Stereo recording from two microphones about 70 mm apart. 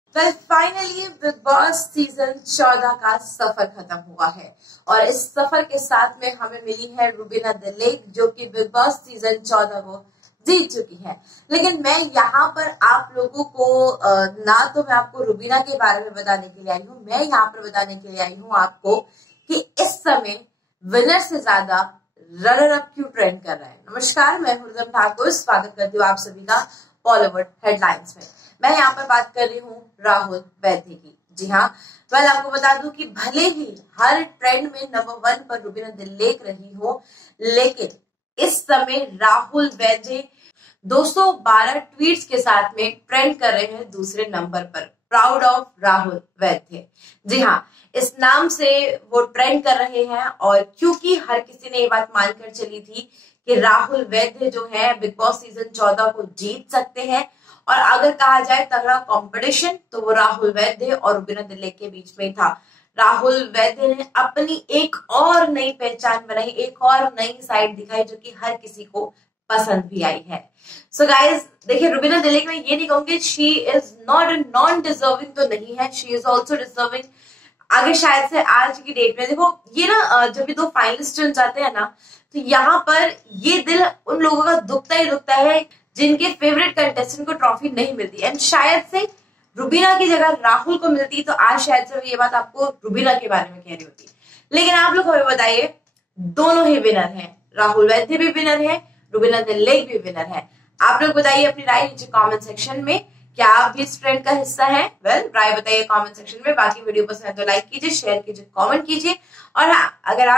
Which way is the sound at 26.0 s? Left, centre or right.
Left.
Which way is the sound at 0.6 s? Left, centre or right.
Right.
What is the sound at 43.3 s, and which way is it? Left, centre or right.
A woman's voice, centre.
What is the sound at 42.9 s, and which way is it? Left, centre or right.
A woman's voice, left.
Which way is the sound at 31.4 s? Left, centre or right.
Left.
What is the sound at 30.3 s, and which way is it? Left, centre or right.
A woman's voice, left.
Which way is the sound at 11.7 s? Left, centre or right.
Right.